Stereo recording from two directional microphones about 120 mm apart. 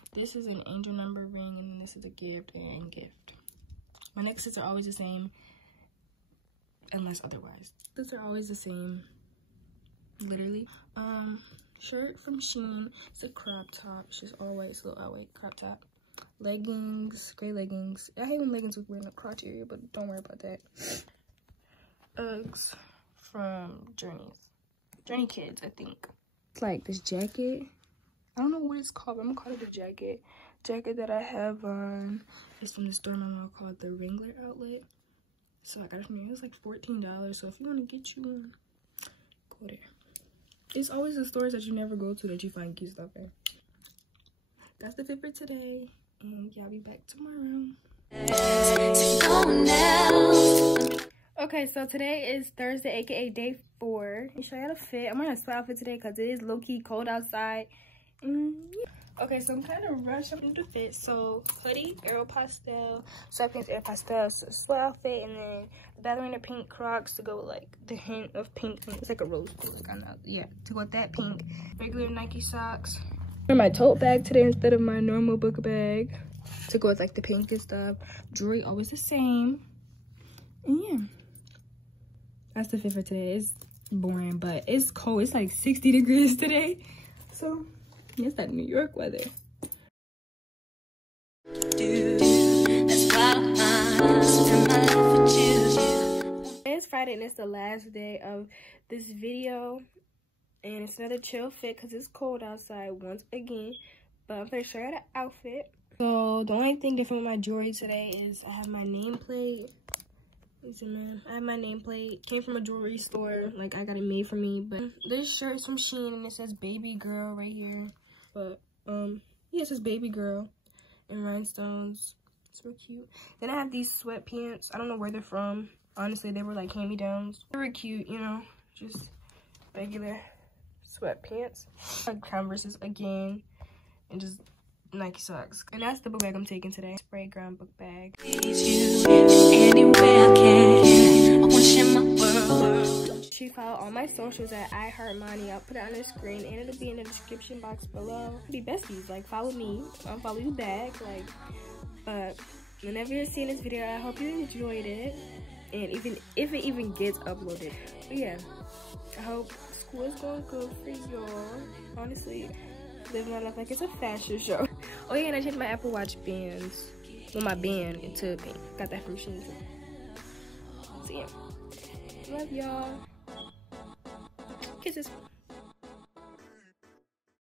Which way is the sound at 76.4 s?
Centre (ahead or behind).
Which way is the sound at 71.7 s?
10° right (ahead or behind).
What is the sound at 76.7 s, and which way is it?
Speech, 25° right (ahead or behind).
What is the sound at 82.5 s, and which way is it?
A woman's voice, 55° right (ahead or behind).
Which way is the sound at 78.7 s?
65° right (ahead or behind).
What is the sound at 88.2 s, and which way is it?
Speech, 55° right (ahead or behind).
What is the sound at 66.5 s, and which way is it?
Speech, 15° right (ahead or behind).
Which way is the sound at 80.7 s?
70° right (ahead or behind).